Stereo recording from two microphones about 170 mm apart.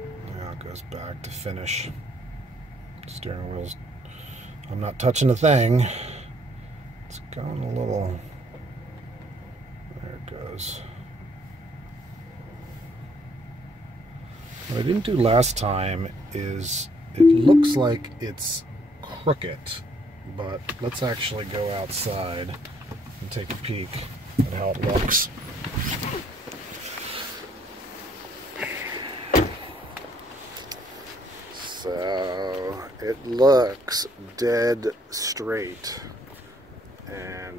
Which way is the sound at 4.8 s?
40° right (ahead or behind).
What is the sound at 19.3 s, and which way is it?
Speech, 30° right (ahead or behind).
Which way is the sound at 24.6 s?
50° right (ahead or behind).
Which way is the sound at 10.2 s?
40° right (ahead or behind).